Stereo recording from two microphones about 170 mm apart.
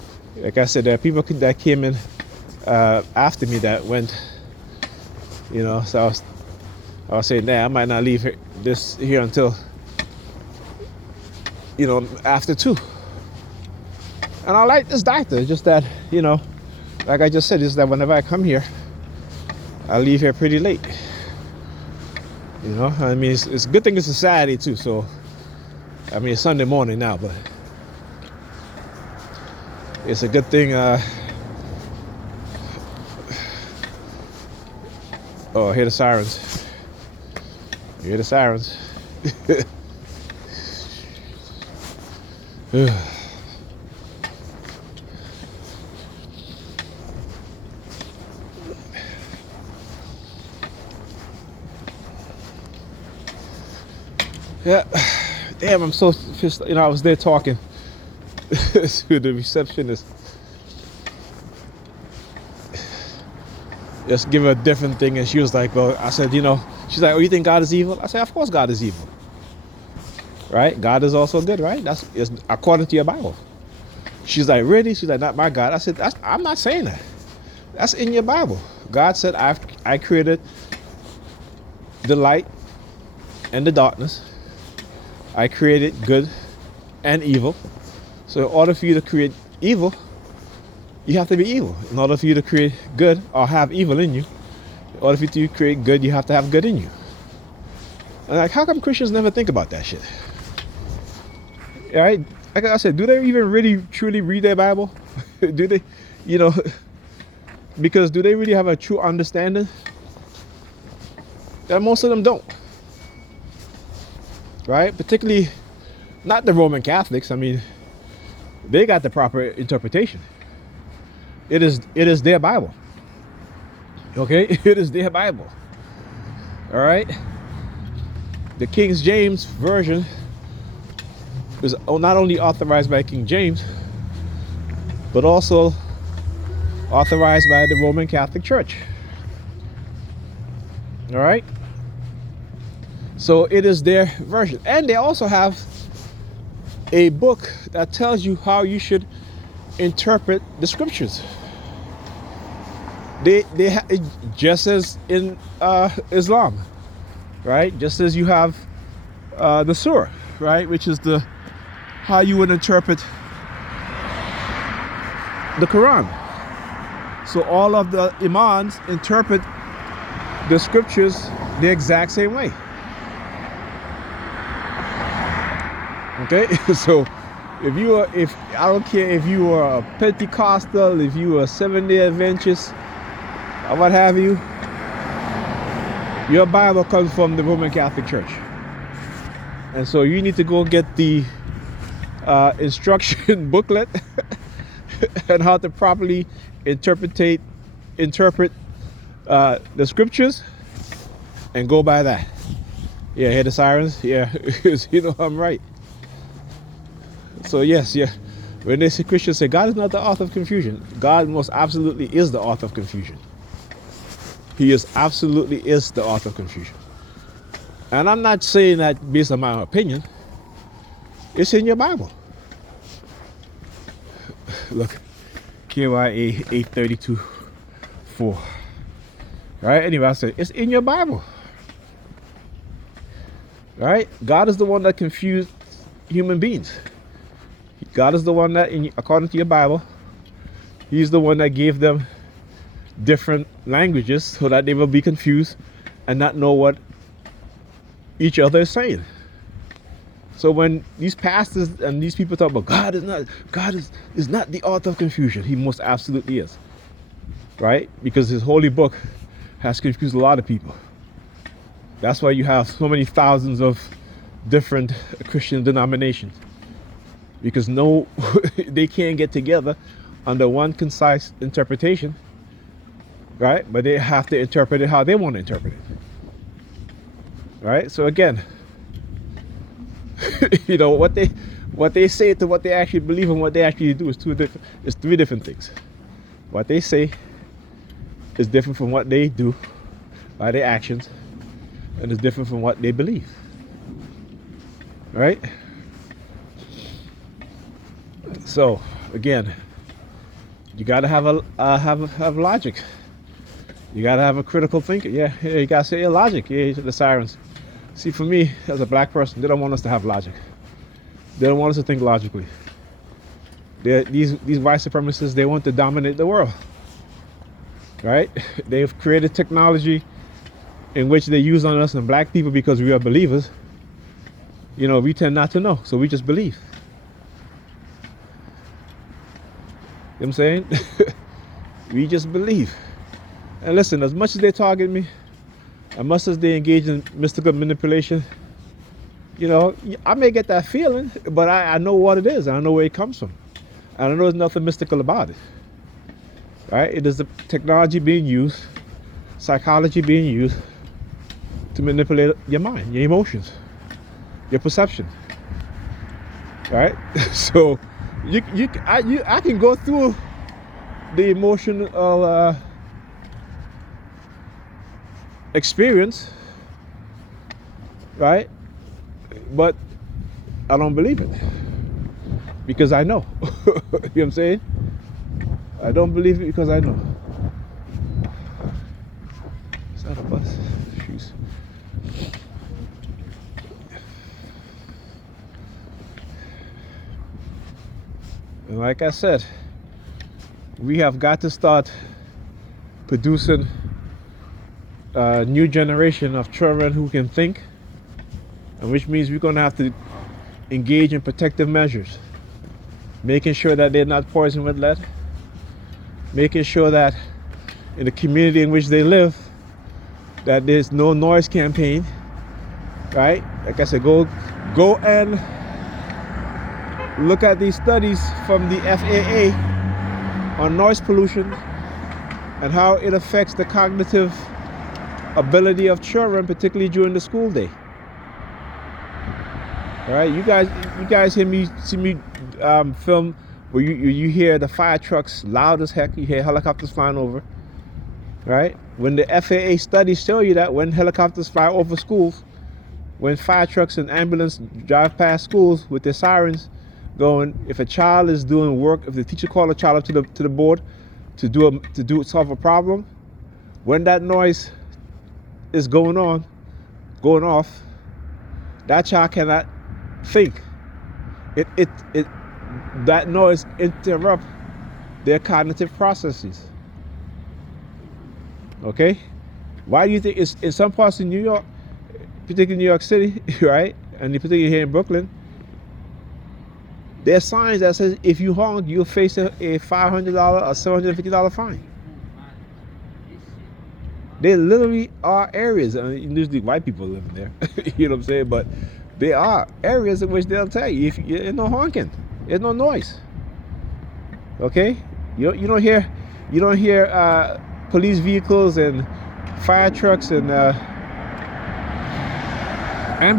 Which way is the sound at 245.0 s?
70° right (ahead or behind).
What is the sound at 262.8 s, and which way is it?
Speech, 35° right (ahead or behind).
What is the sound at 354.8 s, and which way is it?
Speech, 40° right (ahead or behind).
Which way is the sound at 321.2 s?
70° right (ahead or behind).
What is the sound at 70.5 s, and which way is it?
Speech, 55° right (ahead or behind).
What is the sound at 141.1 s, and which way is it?
Speech, 60° right (ahead or behind).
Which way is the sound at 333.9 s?
40° right (ahead or behind).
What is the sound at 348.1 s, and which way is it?
Speech, 65° right (ahead or behind).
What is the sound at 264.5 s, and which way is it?
Speech, 65° right (ahead or behind).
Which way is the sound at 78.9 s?
65° right (ahead or behind).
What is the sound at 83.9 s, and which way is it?
A man's voice, 70° right (ahead or behind).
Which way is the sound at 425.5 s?
35° right (ahead or behind).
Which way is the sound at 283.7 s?
70° right (ahead or behind).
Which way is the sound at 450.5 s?
65° right (ahead or behind).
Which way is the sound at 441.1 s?
65° right (ahead or behind).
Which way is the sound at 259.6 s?
65° right (ahead or behind).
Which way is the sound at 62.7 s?
65° right (ahead or behind).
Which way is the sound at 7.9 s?
60° right (ahead or behind).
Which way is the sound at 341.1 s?
40° right (ahead or behind).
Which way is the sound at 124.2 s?
65° right (ahead or behind).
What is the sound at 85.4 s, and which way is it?
A man's voice, 65° right (ahead or behind).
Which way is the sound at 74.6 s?
65° right (ahead or behind).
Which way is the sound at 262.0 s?
65° right (ahead or behind).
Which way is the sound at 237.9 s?
35° right (ahead or behind).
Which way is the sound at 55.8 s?
65° right (ahead or behind).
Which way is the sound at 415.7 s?
Centre (ahead or behind).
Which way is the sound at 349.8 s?
35° right (ahead or behind).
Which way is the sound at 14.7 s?
65° right (ahead or behind).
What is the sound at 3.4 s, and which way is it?
Speech, 35° right (ahead or behind).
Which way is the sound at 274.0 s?
35° right (ahead or behind).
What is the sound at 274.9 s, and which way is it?
Speech, 65° right (ahead or behind).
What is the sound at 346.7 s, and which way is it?
Speech, 35° right (ahead or behind).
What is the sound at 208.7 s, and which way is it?
Speech, 35° right (ahead or behind).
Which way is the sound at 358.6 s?
65° right (ahead or behind).